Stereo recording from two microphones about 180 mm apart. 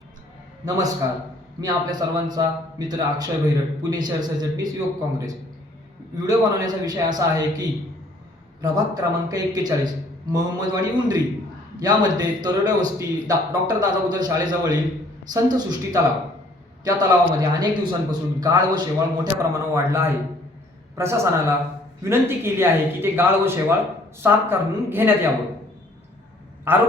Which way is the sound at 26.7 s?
10° right (ahead or behind).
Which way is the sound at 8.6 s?
20° right (ahead or behind).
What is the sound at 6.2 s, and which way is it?
A man's voice, 20° right (ahead or behind).